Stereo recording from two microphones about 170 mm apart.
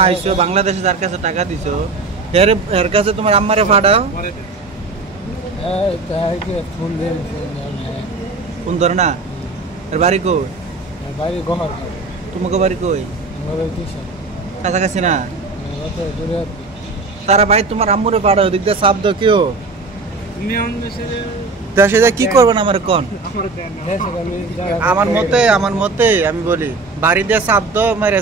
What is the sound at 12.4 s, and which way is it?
Speech, 40° right (ahead or behind).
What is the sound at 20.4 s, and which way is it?
Speech, 60° left (ahead or behind).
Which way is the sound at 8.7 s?
40° right (ahead or behind).